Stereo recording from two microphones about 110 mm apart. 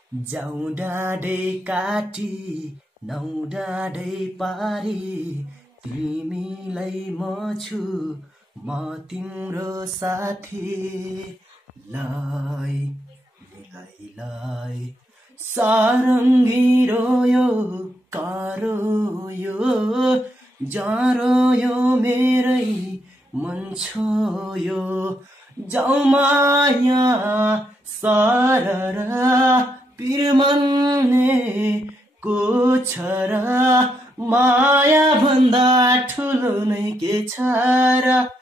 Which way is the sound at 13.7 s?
10° right (ahead or behind).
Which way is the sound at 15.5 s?
20° right (ahead or behind).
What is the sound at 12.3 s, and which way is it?
Music, 5° right (ahead or behind).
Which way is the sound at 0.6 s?
15° right (ahead or behind).